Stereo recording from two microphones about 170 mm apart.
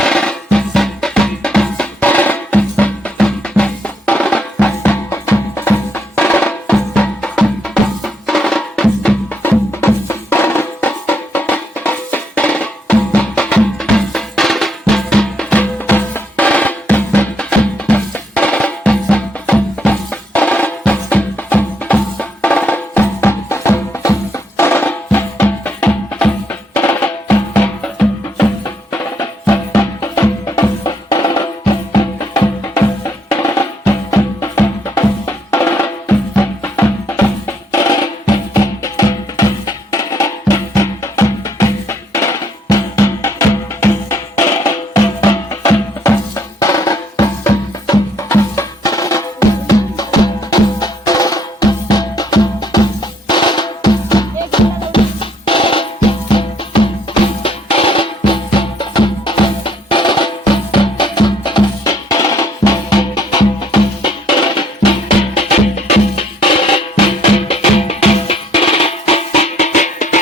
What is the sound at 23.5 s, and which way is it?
Music, 15° left (ahead or behind).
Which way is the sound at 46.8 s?
20° left (ahead or behind).